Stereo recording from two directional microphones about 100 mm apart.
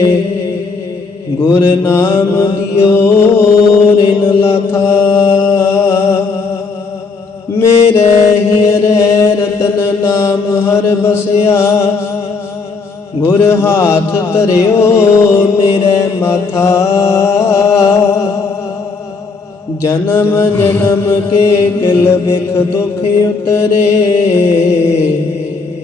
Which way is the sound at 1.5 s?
25° left (ahead or behind).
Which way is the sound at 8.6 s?
25° left (ahead or behind).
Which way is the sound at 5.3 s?
25° left (ahead or behind).